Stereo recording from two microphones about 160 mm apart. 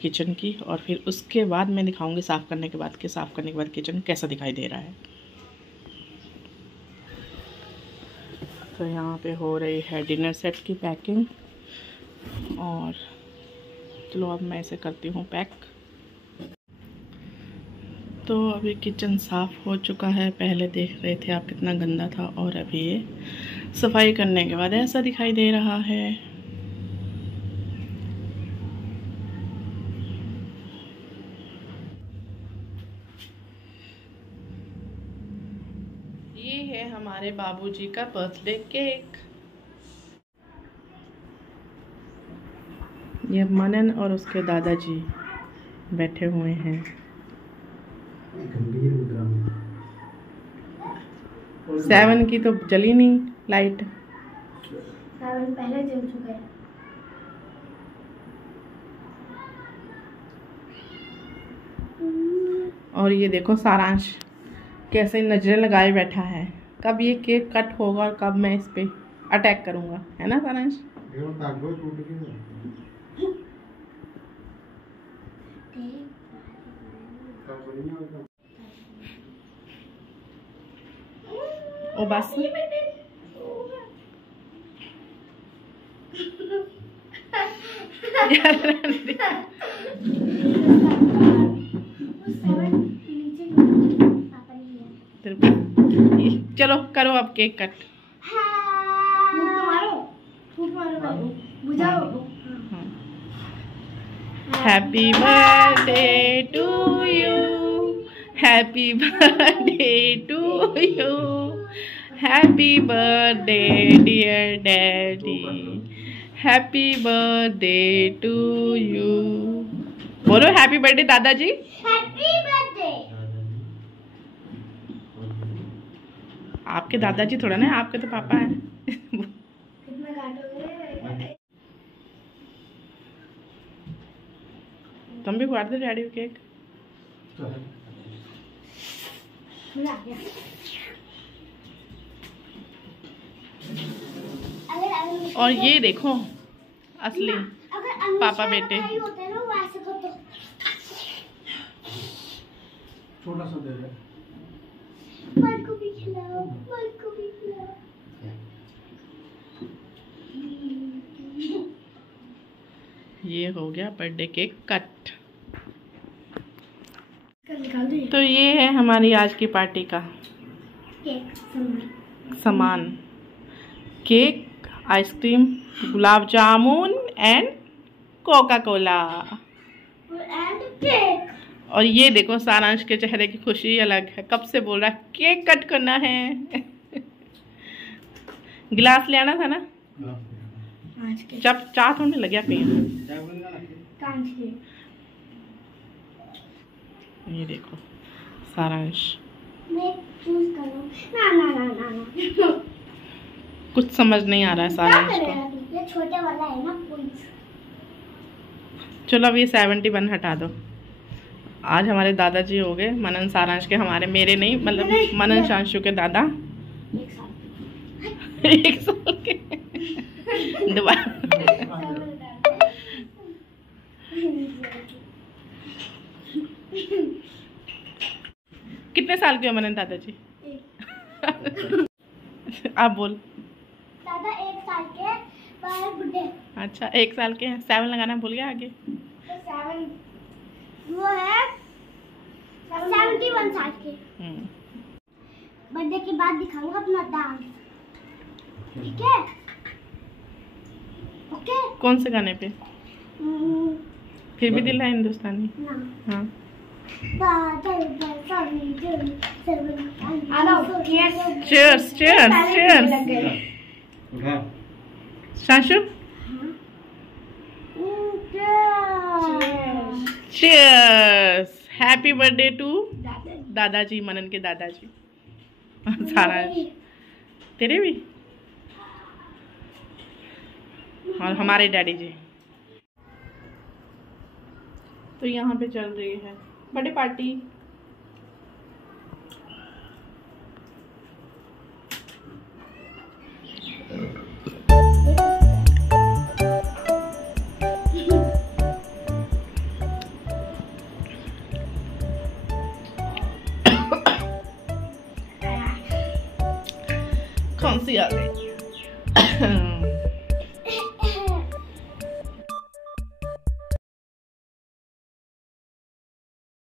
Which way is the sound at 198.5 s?
5° right (ahead or behind).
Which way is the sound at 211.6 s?
10° right (ahead or behind).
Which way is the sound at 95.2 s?
20° right (ahead or behind).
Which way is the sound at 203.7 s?
Centre (ahead or behind).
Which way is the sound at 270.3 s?
Centre (ahead or behind).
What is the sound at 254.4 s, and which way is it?
A woman's voice, 5° right (ahead or behind).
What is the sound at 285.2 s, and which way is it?
A woman's voice, 5° left (ahead or behind).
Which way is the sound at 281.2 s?
10° right (ahead or behind).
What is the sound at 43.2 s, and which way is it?
Speech, 10° right (ahead or behind).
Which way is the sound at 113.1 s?
10° right (ahead or behind).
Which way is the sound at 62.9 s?
15° right (ahead or behind).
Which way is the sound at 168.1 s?
10° right (ahead or behind).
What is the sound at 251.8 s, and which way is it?
A woman's voice, 10° right (ahead or behind).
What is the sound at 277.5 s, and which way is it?
A woman's voice, 5° right (ahead or behind).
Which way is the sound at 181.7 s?
5° right (ahead or behind).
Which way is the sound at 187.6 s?
10° right (ahead or behind).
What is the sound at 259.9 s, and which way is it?
A woman's voice, 80° right.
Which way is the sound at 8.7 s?
5° right (ahead or behind).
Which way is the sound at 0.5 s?
Centre (ahead or behind).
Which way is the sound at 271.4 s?
Centre (ahead or behind).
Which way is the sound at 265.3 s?
15° right (ahead or behind).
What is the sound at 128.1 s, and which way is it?
A woman's voice, 10° right (ahead or behind).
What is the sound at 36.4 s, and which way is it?
A woman's voice, 20° right (ahead or behind).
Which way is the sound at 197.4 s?
10° left (ahead or behind).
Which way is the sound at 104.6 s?
5° right (ahead or behind).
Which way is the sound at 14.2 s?
5° left (ahead or behind).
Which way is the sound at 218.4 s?
5° right (ahead or behind).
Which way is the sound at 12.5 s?
5° left (ahead or behind).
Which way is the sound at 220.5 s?
5° right (ahead or behind).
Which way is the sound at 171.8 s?
10° right (ahead or behind).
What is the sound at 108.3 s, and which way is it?
A woman's voice, 10° right (ahead or behind).